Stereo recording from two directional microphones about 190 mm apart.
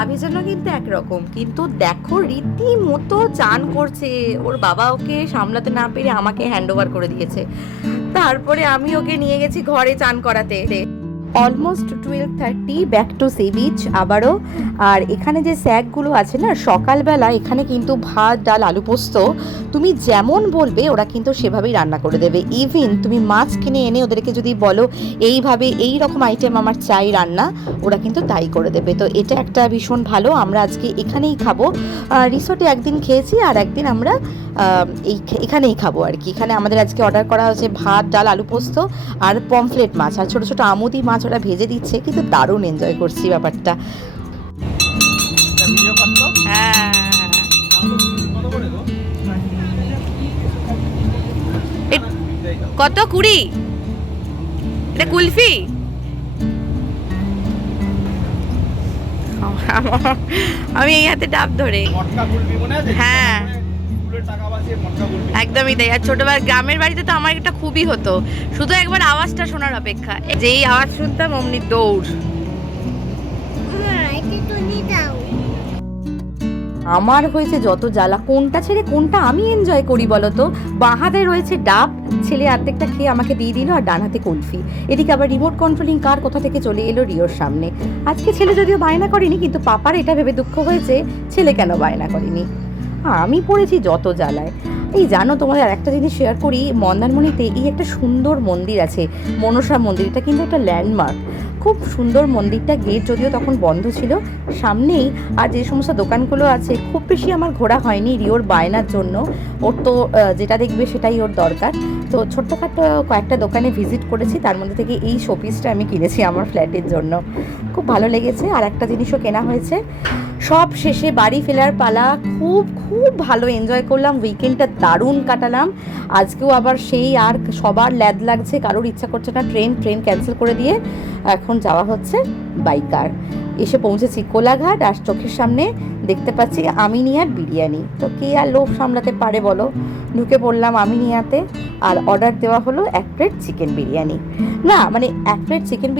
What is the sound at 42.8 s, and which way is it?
A woman's voice, centre (ahead or behind).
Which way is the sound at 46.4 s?
10° right (ahead or behind).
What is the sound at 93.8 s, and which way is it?
Speech, centre (ahead or behind).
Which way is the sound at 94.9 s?
15° left (ahead or behind).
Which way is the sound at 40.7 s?
Centre (ahead or behind).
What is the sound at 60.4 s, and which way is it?
A woman's voice, centre (ahead or behind).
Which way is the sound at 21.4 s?
20° right (ahead or behind).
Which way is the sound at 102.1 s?
25° left (ahead or behind).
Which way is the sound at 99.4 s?
20° left (ahead or behind).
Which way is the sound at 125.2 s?
15° left (ahead or behind).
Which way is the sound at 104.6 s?
20° left (ahead or behind).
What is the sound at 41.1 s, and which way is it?
A woman's voice, 15° right (ahead or behind).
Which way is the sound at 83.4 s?
15° left (ahead or behind).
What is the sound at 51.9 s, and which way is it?
A woman's voice, 5° right (ahead or behind).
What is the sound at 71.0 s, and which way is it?
Speech, 10° left (ahead or behind).